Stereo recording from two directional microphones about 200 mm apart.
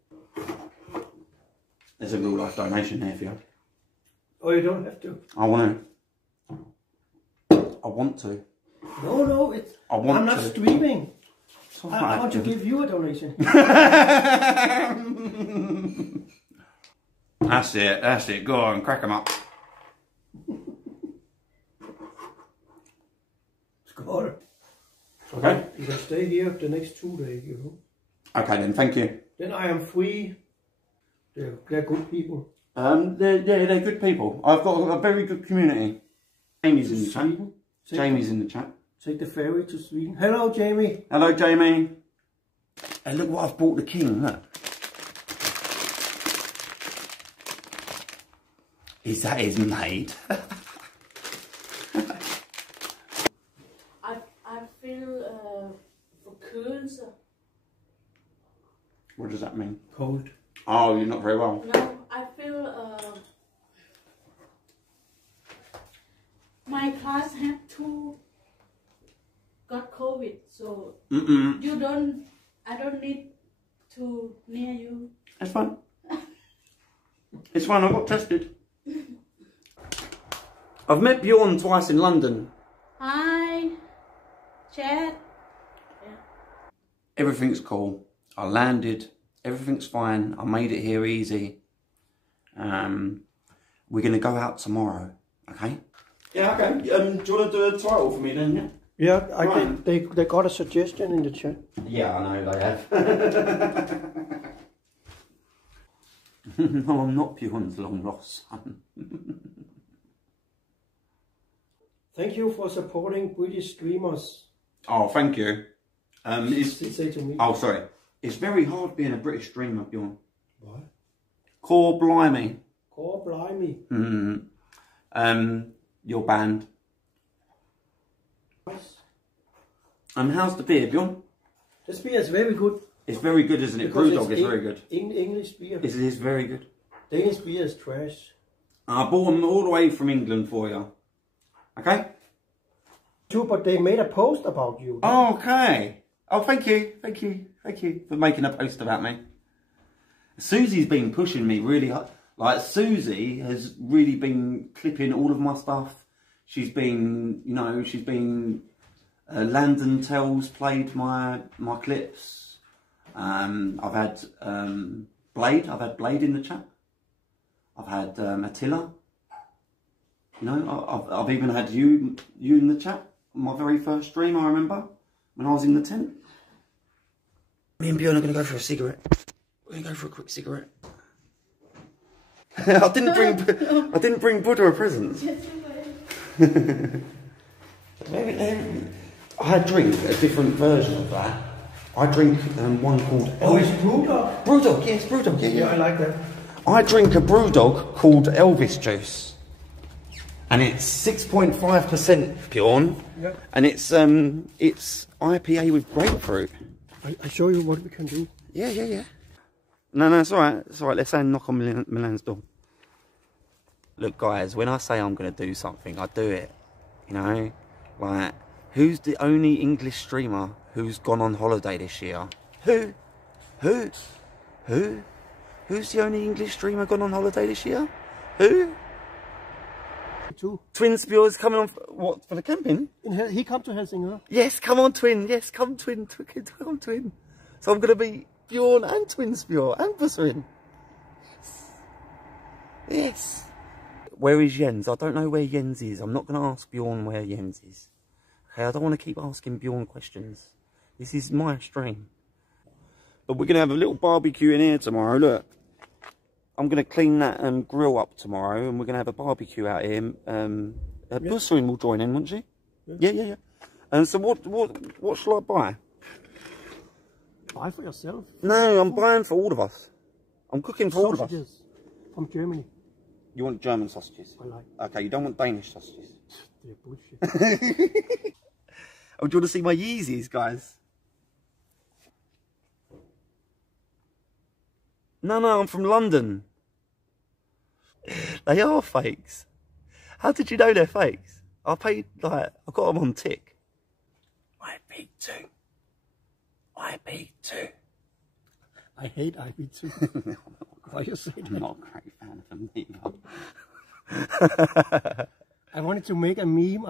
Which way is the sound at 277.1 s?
15° right (ahead or behind).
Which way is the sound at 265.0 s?
10° right (ahead or behind).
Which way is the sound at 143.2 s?
10° left (ahead or behind).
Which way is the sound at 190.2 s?
15° left (ahead or behind).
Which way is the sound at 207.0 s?
50° right (ahead or behind).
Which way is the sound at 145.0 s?
10° right (ahead or behind).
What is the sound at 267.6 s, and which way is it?
A man's voice, 20° left (ahead or behind).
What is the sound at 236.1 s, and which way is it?
Speech, 10° right (ahead or behind).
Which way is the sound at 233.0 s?
20° left (ahead or behind).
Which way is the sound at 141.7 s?
10° right (ahead or behind).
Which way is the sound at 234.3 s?
5° right (ahead or behind).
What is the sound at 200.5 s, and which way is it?
Speech, 5° left (ahead or behind).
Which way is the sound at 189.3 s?
5° left (ahead or behind).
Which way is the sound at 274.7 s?
15° right (ahead or behind).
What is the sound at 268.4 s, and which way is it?
A man's voice, 15° right (ahead or behind).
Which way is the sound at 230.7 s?
10° right (ahead or behind).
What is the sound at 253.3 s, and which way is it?
Speech, 5° right (ahead or behind).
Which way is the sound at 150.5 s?
10° right (ahead or behind).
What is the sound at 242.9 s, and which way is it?
Speech, 30° right (ahead or behind).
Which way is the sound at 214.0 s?
Centre (ahead or behind).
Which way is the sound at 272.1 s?
20° left (ahead or behind).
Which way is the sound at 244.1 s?
10° right (ahead or behind).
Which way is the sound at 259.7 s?
10° left (ahead or behind).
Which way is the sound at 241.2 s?
25° right (ahead or behind).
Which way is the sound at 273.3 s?
10° right (ahead or behind).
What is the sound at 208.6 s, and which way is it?
Speech, centre (ahead or behind).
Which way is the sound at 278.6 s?
Centre (ahead or behind).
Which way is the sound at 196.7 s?
5° left (ahead or behind).